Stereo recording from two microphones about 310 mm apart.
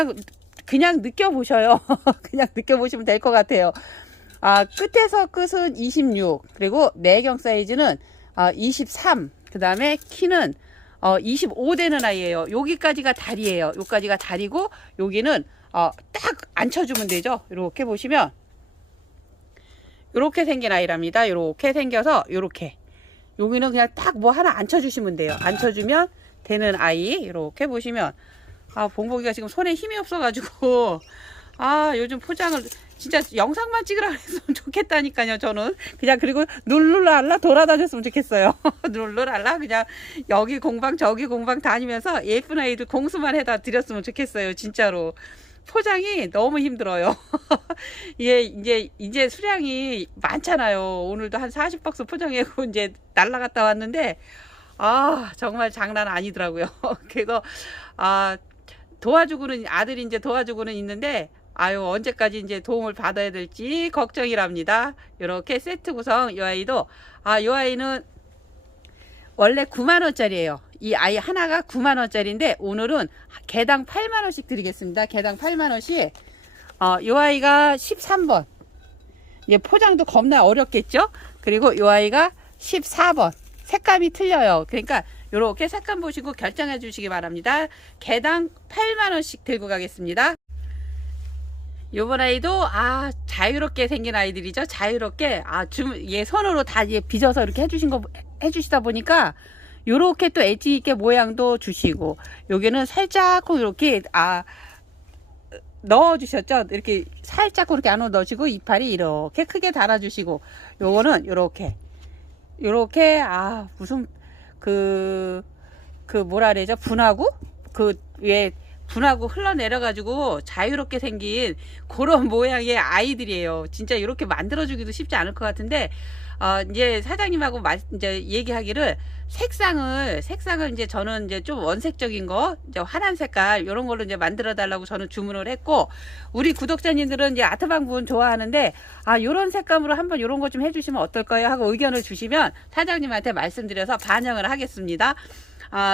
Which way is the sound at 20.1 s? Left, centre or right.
Centre.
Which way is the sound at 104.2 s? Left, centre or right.
Centre.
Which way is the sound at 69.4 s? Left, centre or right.
Centre.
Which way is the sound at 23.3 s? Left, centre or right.
Centre.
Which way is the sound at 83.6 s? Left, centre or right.
Centre.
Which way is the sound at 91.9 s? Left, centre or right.
Centre.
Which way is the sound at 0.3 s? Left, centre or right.
Centre.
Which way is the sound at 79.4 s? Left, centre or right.
Right.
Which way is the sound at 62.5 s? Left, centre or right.
Centre.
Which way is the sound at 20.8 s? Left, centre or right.
Centre.